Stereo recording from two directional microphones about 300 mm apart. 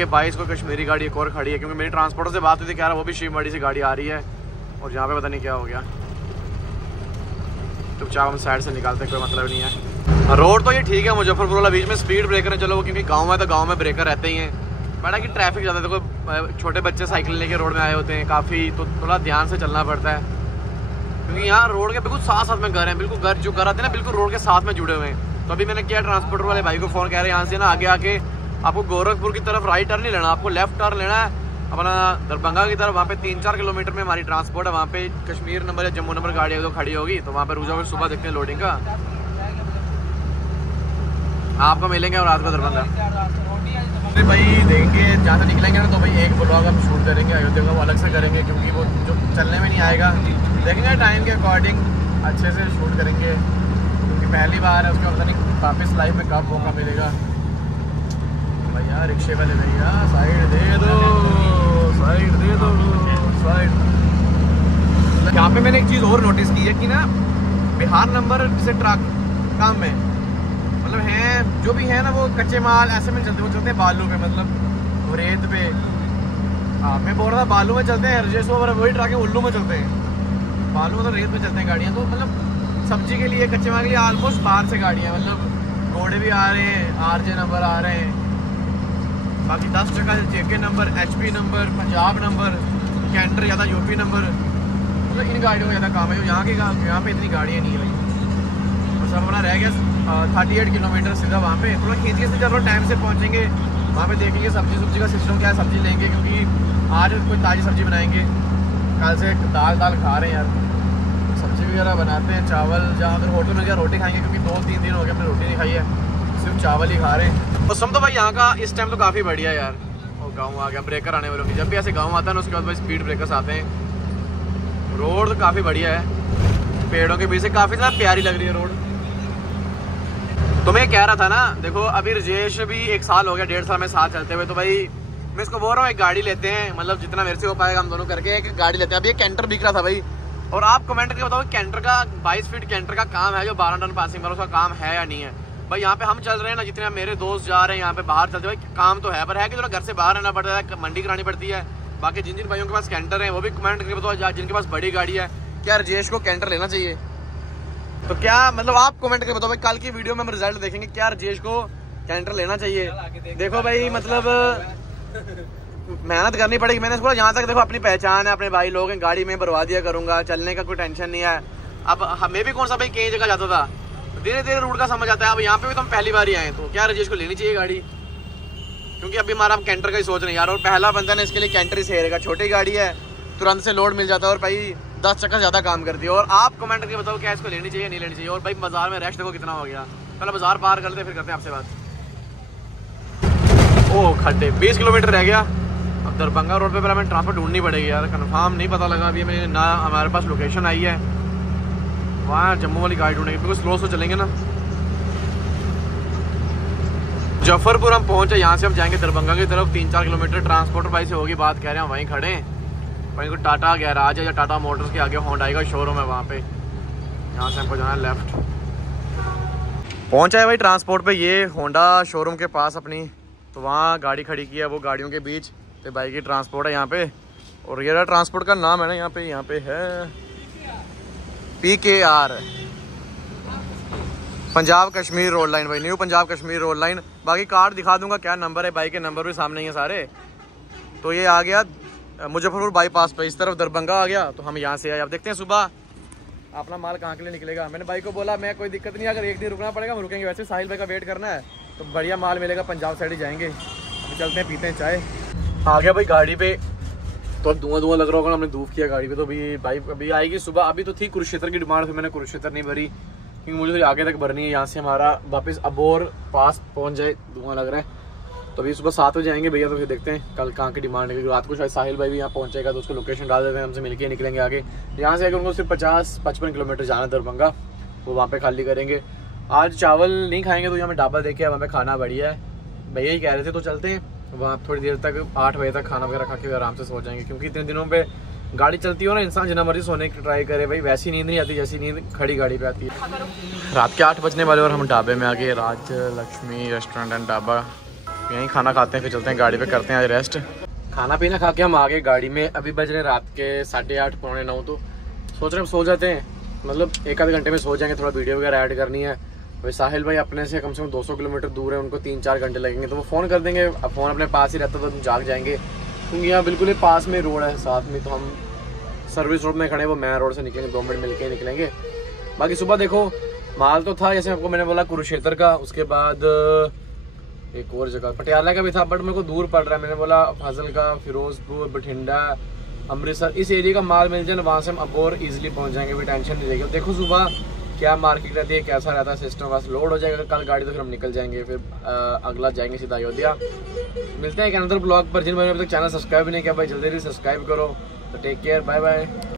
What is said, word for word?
बाईस को कश्मीरी गाड़ी एक और खड़ी है, क्योंकि मेरी ट्रांसपोर्टर से बात हुई थी, कह रहा वो भी शिववाड़ी से गाड़ी आ रही है और यहाँ पे पता नहीं क्या हो गया। चुपचाप हम साइड से निकालते, कोई मतलब नहीं है। रोड तो ये ठीक है मुजफ्फरपुर वाला, बीच में स्पीड ब्रेकर है, चलो क्योंकि गाँव में तो गाँव में ब्रेकर रहते ही हैं। बड़ा कि ट्रैफिक ज़्यादा, देखो छोटे बच्चे साइकिल लेके रोड में आए होते हैं काफ़ी, तो थोड़ा ध्यान से चलना पड़ता है, क्योंकि यहाँ रोड के बिल्कुल साथ साथ में घर हैं, बिल्कुल घर जो घर आते हैं ना बिल्कुल रोड के साथ में जुड़े हुए हैं। तो अभी मैंने किया ट्रांसपोर्टर वाले भाई को फ़ोन, कह रहे हैं यहाँ से ना आगे आके आपको गोरखपुर की तरफ राइट टर्न नहीं लेना, आपको लेफ्ट टर्न लेना है अपना दरभंगा की तरफ। वहाँ पे तीन चार किलोमीटर में हमारी ट्रांसपोर्ट है, वहाँ पे कश्मीर नंबर या जम्मू नंबर गाड़ी अगर खड़ी होगी तो वहाँ पे रुक जाओगे, सुबह देखते हैं लोडिंग का आपको मिलेंगे और रात को दरभंगा। भाई देखेंगे जहाँ से निकलेंगे ना, तो भाई एक ब्लॉग हम शूट करेंगे अयोध्या का, वो अलग से करेंगे क्योंकि वो जो चलने में नहीं आएगा। देखेंगे टाइम के अकॉर्डिंग अच्छे से शूट करेंगे, क्योंकि पहली बार है, उसके बाद नहीं वापस लाइफ में कब मौका मिलेगा। भैया रिक्शे वाले भैया साइड दे दो, साइड दे दो, साइड। यहाँ पे मैंने एक चीज़ और नोटिस की है कि ना बिहार नंबर से ट्रक कम है, मतलब हैं जो भी है ना वो कच्चे माल ऐसे में चलते, वो चलते हैं बालू पे, मतलब रेत पे। हाँ मैं बोल रहा था बालू में चलते हैं, रजेश वही ट्रक है उल्लू में चलते हैं, बालू में तो रेत में चलते हैं गाड़ियाँ। तो मतलब सब्जी के लिए कच्चे माल के लिए ऑलमोस्ट बाहर से गाड़ियाँ, मतलब घोड़े भी आ रहे हैं, आर जे नंबर आ रहे हैं, बाकी दस टका जे के number, H P number, Punjab number, canter ज़्यादा यूपी नंबर, मतलब इन गाड़ियों का ज़्यादा काम है। यहाँ के यहाँ पे इतनी गाड़ियाँ नहीं है भाई, बस अब अपना रह गया थर्टी एट किलोमीटर सीधा वहाँ पे, थोड़ा खींचिए से चलो, टाइम से पहुँचेंगे वहाँ पे, देखेंगे सब्जी सब्जी का सिस्टम क्या है, सब्जी लेंगे क्योंकि आज कोई ताज़ी सब्जी बनाएंगे, कल से दाल दाल खा रहे हैं यार, सब्जी वगैरह बनाते हैं, चावल जहाँ अगर होटल में क्या रोटी खाएंगे, क्योंकि दो तीन दिन हो गए हमने रोटी नहीं खाई है, सिर्फ चावल ही खा रहे हैं। मौसम तो भाई यहाँ का इस टाइम तो काफ़ी बढ़िया यार। और गाँव आ गया, ब्रेकर आने वाले होंगे, जब भी ऐसे गाँव आता है ना उसके बाद भाई स्पीड ब्रेकर्स आते हैं। रोड तो काफ़ी बढ़िया है, पेड़ों के बीच से काफ़ी ज़्यादा प्यारी लग रही है रोड। तो मैं कह रहा था ना, देखो अभी रजेश भी एक साल हो गया, डेढ़ साल में साथ चलते हुए, तो भाई मैं इसको बोल रहा हूँ एक गाड़ी लेते हैं, मतलब जितना मेरे से हो पाएगा हम दोनों करके एक गाड़ी लेते हैं। अभी एक कैंटर बिक रहा था भाई, और आप कमेंट करके बताओ कैंटर का बाईस फीट कैंटर का काम है जो बारह टन पासिंग पर, उसका काम है या नहीं है भाई। यहाँ पे हम चल रहे हैं ना, जितने मेरे दोस्त जा रहे हैं यहाँ पे बाहर चलते भाई, काम तो है, पर है कि थोड़ा घर से बाहर रहना पड़ता है, मंडी करानी पड़ती है। बाकी जिन जिन भाइयों के पास कैंटर है वो भी कमेंट करके बताओ, जिनके पास बड़ी गाड़ी है क्या रजेश को कैंटर लेना चाहिए। तो क्या मतलब आप कमेंट करके बताओ भाई, कल की वीडियो में हम रिजल्ट देखेंगे, क्या रजेश को कैंटर लेना चाहिए। देखो भाई मतलब मेहनत करनी पड़ेगी, मैंने इसको यहाँ तक देखो अपनी पहचान है, अपने भाई लोग हैं, गाड़ी में भरवा दिया करूंगा, चलने का कोई टेंशन नहीं है। अब हमें भी कौन सा भाई कई जगह जाता था, धीरे धीरे रूट का समझ आता है। अब यहाँ पे भी तो हम पहली बार ही आए, तो क्या रजेश को लेनी चाहिए गाड़ी, क्योंकि अभी हमारा हम कैंटर का ही सोच रहे हैं यार, और पहला बंदा ने इसके लिए कैंटर ही सही रहेगा। छोटी गाड़ी है, तुरंत से लोड मिल जाता है और भाई दस चक्कर ज़्यादा काम करती है। और आप कमेंट करके बताओ क्या इसको लेनी चाहिए नहीं लेनी चाहिए। और भाई बाजार में रश देखो कितना हो गया, पहले बाजार पार करते फिर करते हैं आपसे बात। ओ खड्डे, बीस किलोमीटर रह गया। अब दरभंगा रोड पे पहले हमें ट्रांसपोर्ट ढूंढनी पड़ेगी यार, कंफर्म नहीं पता लगा अभी हमें ना। हमारे पास लोकेशन आई है, वहाँ जम्मू वाली गाड़ी ढूंढेंगे, बिल्कुल स्लो स्लो चलेंगे ना। मुजफ्फरपुर हम पहुँचे, यहाँ से हम जाएंगे दरभंगा की तरफ, तीन चार किलोमीटर। ट्रांसपोर्टर भाई से होगी बात, कह रहे हैं वहीं खड़े हैं। वहीं को टाटा गैराज है या टाटा मोटर्स के आगे होंडाई का शोरूम है वहाँ पे, यहाँ से हमको जाना है लेफ्ट। पहुँचा है भाई ट्रांसपोर्ट पे, ये होंडा शोरूम के पास अपनी, तो वहाँ गाड़ी खड़ी की है, वो गाड़ियों के बीच तो बाइक की ट्रांसपोर्ट है यहाँ पे। और ये ट्रांसपोर्ट का नाम है ना यहाँ पे, यहाँ पे है पी के are, Punjab Kashmir road line भाई, new Punjab Kashmir road line. बाकी कार्ड दिखा दूंगा क्या नंबर है, बाइक के नंबर भी सामने ही है सारे। तो ये आ गया मुजफ्फरपुर बाईपास पे, इस तरफ दरभंगा आ गया, तो हम यहाँ से आए। अब देखते हैं सुबह अपना माल कहाँ के लिए निकलेगा। मैंने भाई को बोला मैं कोई दिक्कत नहीं, अगर एक दिन रुकना पड़ेगा हम रुकेंगे, वैसे साहिल भाई का वेट करना है तो बढ़िया माल मिलेगा, पंजाब साइड ही जाएंगे। अभी चलते हैं, पीते हैं चाय। आ गया भाई गाड़ी पे, तो अब धुआं धुआं लग रहा होगा, हमने धूप किया गाड़ी पे। तो अभी भाई अभी आएगी सुबह। अभी तो थी कुरुक्षेत्र की डिमांड, फिर मैंने कुरुक्षेत्र नहीं भरी क्योंकि मुझे आगे तक भरनी है, यहाँ से हमारा वापस अबोर पास पहुँच जाए, धुआं लग रहा है। तो अभी सुबह सात बजे आएंगे भैया, तो फिर देखते हैं कल कहाँ की डिमांड है। रात को शायद साहिल भाई भी यहाँ पहुँचेगा, तो उसको लोकेशन डाल देते हैं, हमसे मिलके निकलेंगे आगे। यहाँ से अगर उनको सिर्फ पचास पचपन किलोमीटर जाना दरभंगा, वो वहाँ पे खाली करेंगे। आज चावल नहीं खाएंगे तो यहाँ पे ढाबा देखे, वहाँ पे खाना बढ़िया है, भैया ही कह रहे थे। तो चलते हैं वहाँ थोड़ी देर तक, आठ बजे तक खाना वगैरह खा के आराम से सो जाएंगे, क्योंकि इतने दिनों पे गाड़ी चलती हो ना, इंसान जितना मर्जी सोने की ट्राई करे भाई, वैसी नींद नहीं आती जैसी नींद खड़ी गाड़ी पे आती है। रात के आठ बजने वाले और हम ढाबे में आ गए, राज लक्ष्मी रेस्टोरेंट एंड ढाबा। यहीं खाना खाते हैं, फिर चलते हैं गाड़ी पे, करते हैं आज रेस्ट। खाना पीना खा के हम आ गए गाड़ी में। अभी बज रहे रात के साढ़े आठ पौने नौ, तो सोच रहे हम सो जाते हैं, मतलब एक आधे घंटे में सो जाएंगे, थोड़ा वीडियो वगैरह ऐड करनी है। अभी साहिल भाई अपने से कम से कम दो सौ किलोमीटर दूर है, उनको तीन चार घंटे लगेंगे, तो वो फ़ोन कर देंगे। अब फ़ोन अपने पास ही रहता तो हम जाग जाएंगे, क्योंकि यहाँ बिल्कुल ही पास में रोड है साथ में। तो हम सर्विस रोड में खड़े, वो मेन रोड से निकलेंगे, दो मिनट मिल के निकलेंगे। बाकी सुबह देखो माल तो था, जैसे आपको मैंने बोला कुरुक्षेत्र का, उसके बाद एक और जगह पटियाला का भी था, बट मेरे को दूर पड़ रहा है। मैंने बोला फाजिल का, फिरोजपुर, बठिंडा, अमृतसर, इस एरिया का माल मिल जाए ना, वहाँ से हम अब और ईजिली पहुँच जाएंगे, भी टेंशन नहीं रहेगी। देखो सुबह क्या मार्केट रहती है, कैसा रहता है सिस्टम, बस लोड हो जाएगा कल गाड़ी तो फिर हम निकल जाएंगे, फिर आ, अगला जाएंगे सीधा अयोध्या। मिलते हैं एक अनदर ब्लॉग पर। जिन भाई ने अभी तक चैनल सब्सक्राइब नहीं किया भाई, जल्दी जल्दी सब्सक्राइब करो। तो टेक केयर, बाय बाय।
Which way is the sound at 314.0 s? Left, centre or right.
Centre.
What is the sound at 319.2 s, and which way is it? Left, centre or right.
Speech, centre.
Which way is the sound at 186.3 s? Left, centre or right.
Centre.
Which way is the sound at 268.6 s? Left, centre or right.
Centre.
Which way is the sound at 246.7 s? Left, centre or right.
Centre.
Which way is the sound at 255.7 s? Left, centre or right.
Centre.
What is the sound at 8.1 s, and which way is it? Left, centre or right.
Speech, centre.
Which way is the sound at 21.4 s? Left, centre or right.
Centre.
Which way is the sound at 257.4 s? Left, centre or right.
Centre.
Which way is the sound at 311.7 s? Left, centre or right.
Centre.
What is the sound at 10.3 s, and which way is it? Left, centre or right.
Speech, centre.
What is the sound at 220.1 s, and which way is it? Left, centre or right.
Speech, centre.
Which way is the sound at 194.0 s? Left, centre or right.
Centre.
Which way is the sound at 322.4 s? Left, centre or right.
Centre.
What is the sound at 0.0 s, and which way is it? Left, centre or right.
Speech, centre.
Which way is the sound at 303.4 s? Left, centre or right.
Centre.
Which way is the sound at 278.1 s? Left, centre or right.
Centre.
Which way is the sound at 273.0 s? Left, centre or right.
Centre.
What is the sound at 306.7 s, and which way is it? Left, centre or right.
Speech, centre.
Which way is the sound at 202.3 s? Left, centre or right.
Centre.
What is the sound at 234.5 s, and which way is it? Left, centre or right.
Speech, centre.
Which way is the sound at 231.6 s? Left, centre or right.
Centre.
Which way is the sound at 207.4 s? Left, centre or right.
Centre.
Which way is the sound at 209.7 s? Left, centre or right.
Centre.